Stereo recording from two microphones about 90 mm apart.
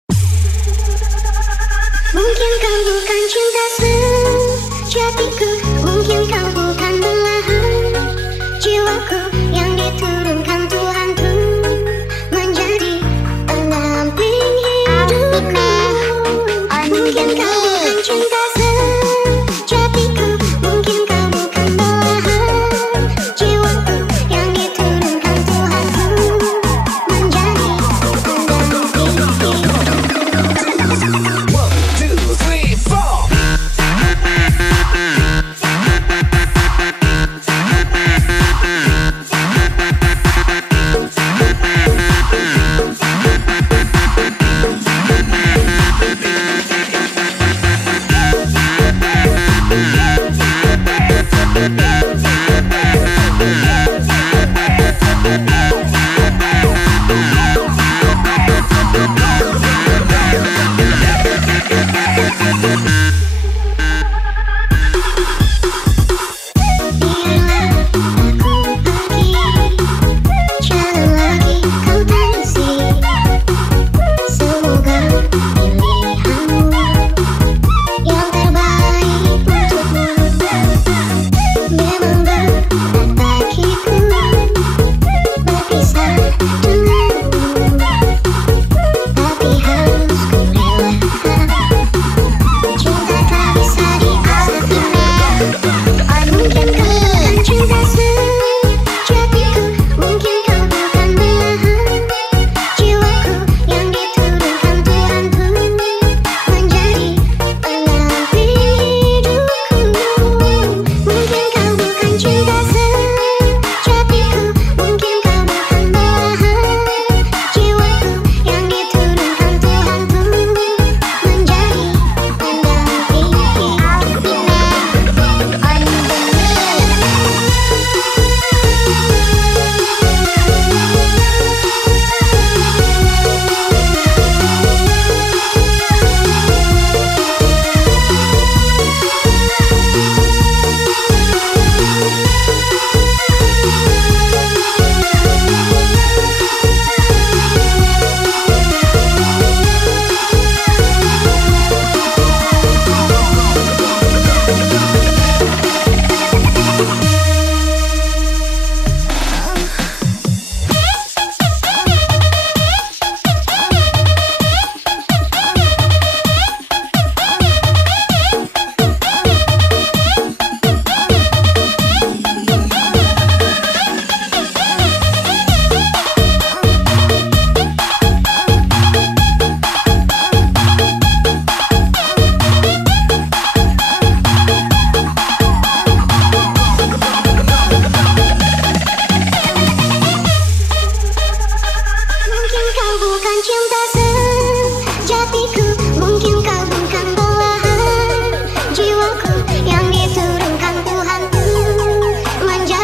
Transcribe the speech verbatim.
Mungkin kau bukan cinta sejatiku, mungkin kau bukan belahan jiwaku yang diturunkan Tuhan tuh menjadi pendamping hidupku. Mungkin kau bukan cinta sejatiku, mungkin kau bukan belahan jiwaku yang diturunkan Tuhan tuh menjadi pendamping hidupku.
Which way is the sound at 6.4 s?
20° right (ahead or behind).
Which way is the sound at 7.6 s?
20° left (ahead or behind).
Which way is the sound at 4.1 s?
15° right (ahead or behind).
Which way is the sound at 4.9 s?
Centre (ahead or behind).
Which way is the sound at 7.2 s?
Centre (ahead or behind).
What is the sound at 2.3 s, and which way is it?
Music, centre (ahead or behind).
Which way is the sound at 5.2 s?
15° right (ahead or behind).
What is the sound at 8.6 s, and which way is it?
Music, centre (ahead or behind).